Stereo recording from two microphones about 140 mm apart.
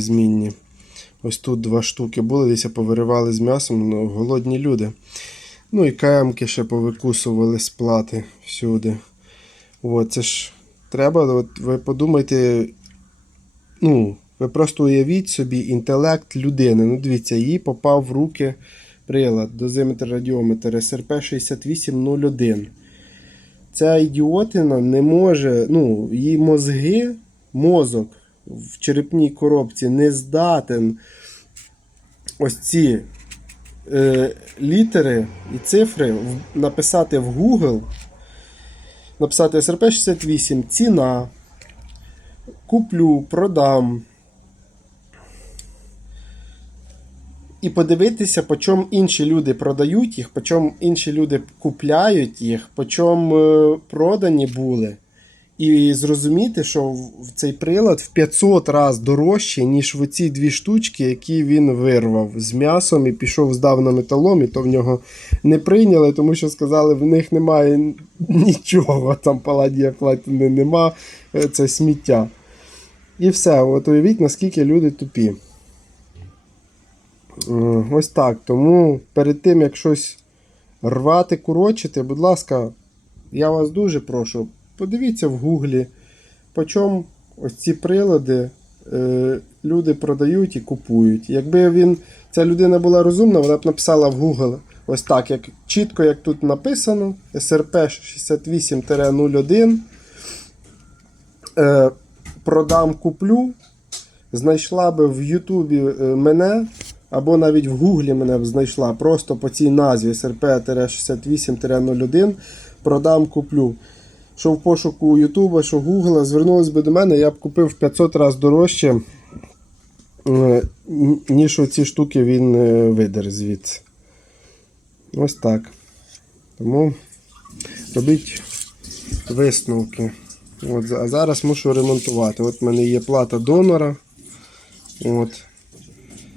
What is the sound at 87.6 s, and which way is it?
Speech, 10° right (ahead or behind).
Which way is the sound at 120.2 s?
Centre (ahead or behind).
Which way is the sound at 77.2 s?
5° right (ahead or behind).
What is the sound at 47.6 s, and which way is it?
Speech, 15° right (ahead or behind).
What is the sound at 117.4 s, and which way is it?
Speech, 5° right (ahead or behind).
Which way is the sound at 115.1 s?
20° right (ahead or behind).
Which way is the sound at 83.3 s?
15° right (ahead or behind).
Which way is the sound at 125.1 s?
5° right (ahead or behind).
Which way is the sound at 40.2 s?
15° right (ahead or behind).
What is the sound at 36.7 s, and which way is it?
Speech, 15° right (ahead or behind).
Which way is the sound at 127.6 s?
20° right (ahead or behind).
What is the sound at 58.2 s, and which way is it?
Speech, centre (ahead or behind).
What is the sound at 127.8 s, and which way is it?
Speech, centre (ahead or behind).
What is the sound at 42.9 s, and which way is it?
Speech, 10° right (ahead or behind).